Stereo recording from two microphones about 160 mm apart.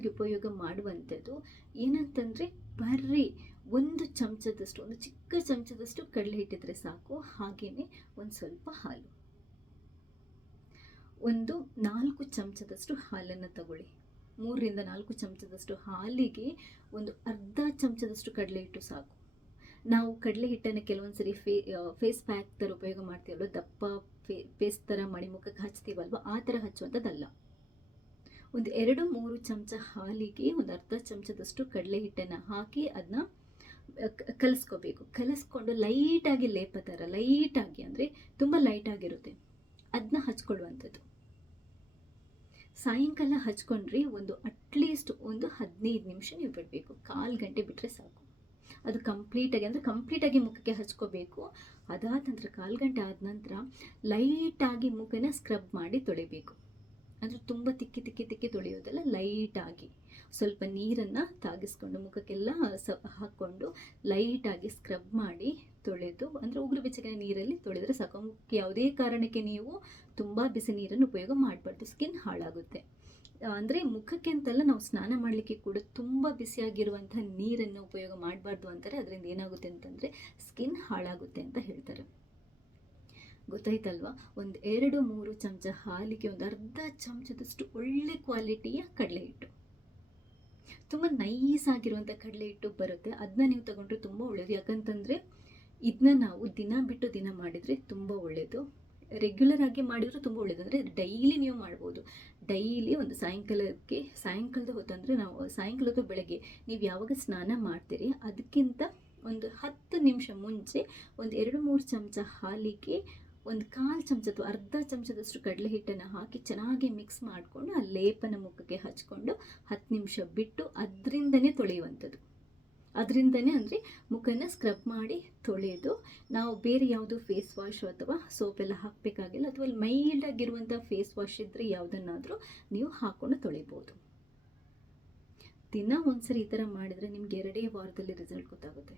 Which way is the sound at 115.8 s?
15° right (ahead or behind).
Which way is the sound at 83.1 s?
15° right (ahead or behind).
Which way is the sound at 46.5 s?
15° right (ahead or behind).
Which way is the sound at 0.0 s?
15° right (ahead or behind).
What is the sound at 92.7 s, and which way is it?
A woman's voice, 15° right (ahead or behind).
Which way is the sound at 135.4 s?
15° right (ahead or behind).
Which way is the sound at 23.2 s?
15° right (ahead or behind).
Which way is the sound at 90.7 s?
15° right (ahead or behind).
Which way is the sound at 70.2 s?
15° right (ahead or behind).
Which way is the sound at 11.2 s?
15° right (ahead or behind).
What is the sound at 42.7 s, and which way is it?
Speech, 15° right (ahead or behind).